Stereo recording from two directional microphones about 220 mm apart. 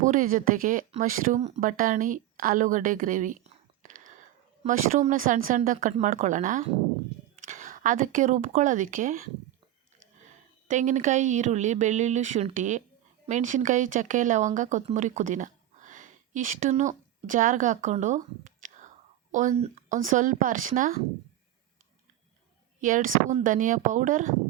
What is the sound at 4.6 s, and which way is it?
Speech, 35° right (ahead or behind).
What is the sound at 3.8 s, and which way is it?
Whispering, 35° right (ahead or behind).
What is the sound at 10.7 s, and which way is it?
Speech, 35° right (ahead or behind).